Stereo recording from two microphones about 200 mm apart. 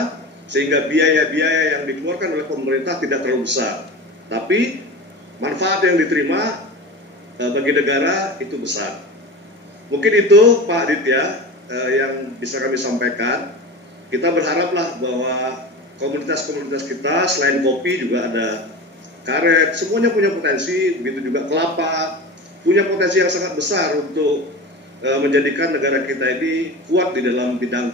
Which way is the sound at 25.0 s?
60° right (ahead or behind).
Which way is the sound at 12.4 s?
60° right (ahead or behind).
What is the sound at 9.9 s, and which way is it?
A man's voice, 60° right (ahead or behind).